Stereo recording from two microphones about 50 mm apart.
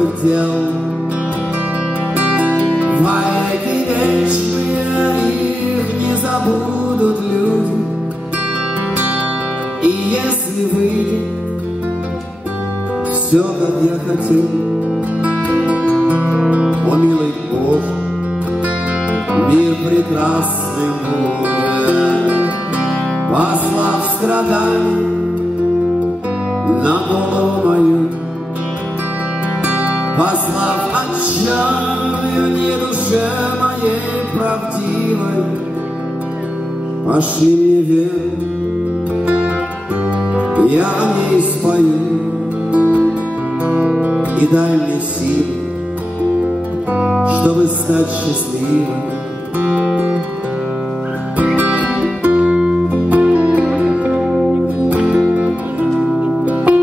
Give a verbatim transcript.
Dėl майки вечные, их не забудут люди. И если выйдет все, как я хотел, о милый Боже, мир прекрасный будет, послав страдания на голову мою, послав отчаяние душе моей правдивой, пошли мне веру, я о ней спою, и дай мне силу, чтобы стать счастливым.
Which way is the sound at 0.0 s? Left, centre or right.
Right.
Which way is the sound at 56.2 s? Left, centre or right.
Right.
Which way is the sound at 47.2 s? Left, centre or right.
Right.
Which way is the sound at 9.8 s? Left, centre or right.
Right.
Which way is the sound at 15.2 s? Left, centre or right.
Right.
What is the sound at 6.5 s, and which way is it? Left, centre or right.
Music, right.